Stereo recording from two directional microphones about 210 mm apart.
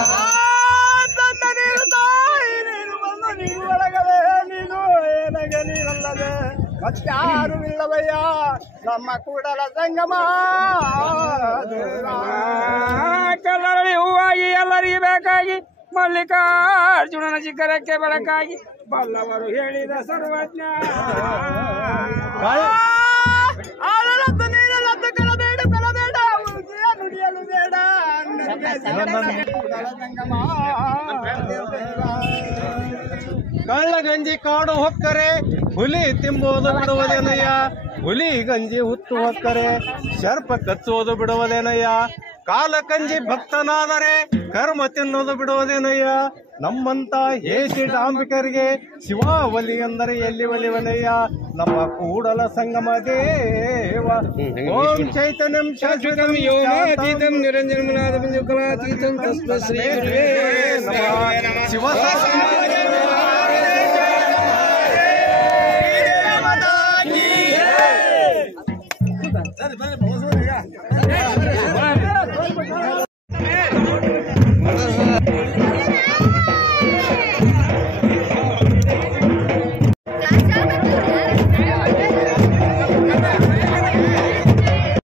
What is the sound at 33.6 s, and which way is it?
Speech, 25° left (ahead or behind).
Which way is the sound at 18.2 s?
30° left (ahead or behind).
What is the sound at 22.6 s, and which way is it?
Music, 5° left (ahead or behind).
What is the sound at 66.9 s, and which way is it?
Chant, 25° left (ahead or behind).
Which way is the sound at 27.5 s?
50° left (ahead or behind).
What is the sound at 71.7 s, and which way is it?
Chatter, 50° left (ahead or behind).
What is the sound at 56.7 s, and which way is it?
A man's voice, 50° left (ahead or behind).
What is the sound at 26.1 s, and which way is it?
Music, centre (ahead or behind).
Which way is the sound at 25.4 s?
20° left (ahead or behind).